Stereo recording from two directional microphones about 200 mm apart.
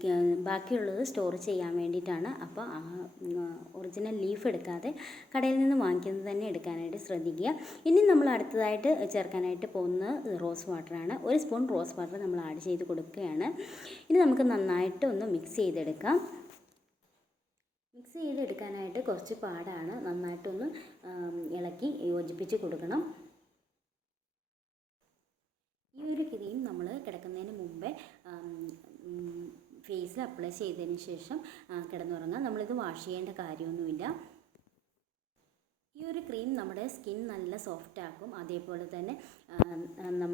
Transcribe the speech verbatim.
ബാക്കിയുള്ളത് സ്റ്റോർ ചെയ്യാൻ വേണ്ടിയിട്ടാണ്. അപ്പോൾ ഒറിജിനൽ ലീഫ് എടുക്കാതെ കടയിൽ നിന്ന് വാങ്ങിക്കുന്നത് തന്നെ എടുക്കാനായിട്ട് ശ്രദ്ധിക്കുക. ഇനി നമ്മൾ അടുത്തതായിട്ട് ചേർക്കാനായിട്ട് പോകുന്നത് റോസ് വാട്ടറാണ്. ഒരു സ്പൂൺ റോസ് വാട്ടർ നമ്മൾ ആഡ് ചെയ്ത് കൊടുക്കുകയാണ്. ഇനി നമുക്ക് നന്നായിട്ട് ഒന്ന് മിക്സ് ചെയ്തെടുക്കാം. മിക്സ് ചെയ്തെടുക്കാനായിട്ട് കുറച്ച് പാടാണ്. നന്നായിട്ടൊന്ന് ഇളക്കി യോജിപ്പിച്ച് കൊടുക്കണം. ഈ ഒരു ക്രീം നമ്മൾ കിടക്കുന്നതിന് മുമ്പേ ഫേസിൽ അപ്ലൈ ചെയ്തതിന് ശേഷം കിടന്നുറങ്ങാം. നമ്മളിത് വാഷ് ചെയ്യേണ്ട കാര്യമൊന്നുമില്ല. ഈ ഒരു ക്രീം നമ്മുടെ സ്കിൻ നല്ല സോഫ്റ്റ് ആക്കും. അതേപോലെ തന്നെ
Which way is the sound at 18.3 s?
15° right (ahead or behind).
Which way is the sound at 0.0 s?
Centre (ahead or behind).